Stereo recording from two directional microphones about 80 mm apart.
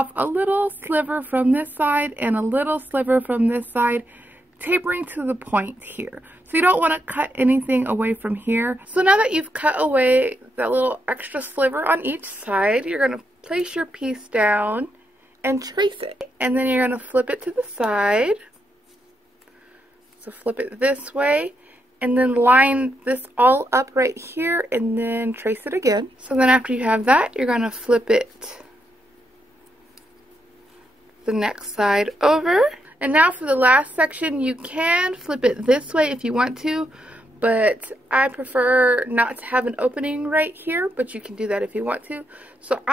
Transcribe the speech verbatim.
a little sliver from this side and a little sliver from this side, tapering to the point here. So you don't want to cut anything away from here. So now that you've cut away that little extra sliver on each side, you're going to place your piece down and trace it. And then you're going to flip it to the side. So flip it this way and then line this all up right here and then trace it again. So then after you have that, you're going to flip it the next side over. And now for the last section, you can flip it this way if you want to, but I prefer not to have an opening right here, but you can do that if you want to. So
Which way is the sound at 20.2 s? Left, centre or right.
Centre.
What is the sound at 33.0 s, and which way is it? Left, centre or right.
A woman's voice, centre.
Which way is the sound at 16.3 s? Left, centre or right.
Right.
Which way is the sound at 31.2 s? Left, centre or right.
Centre.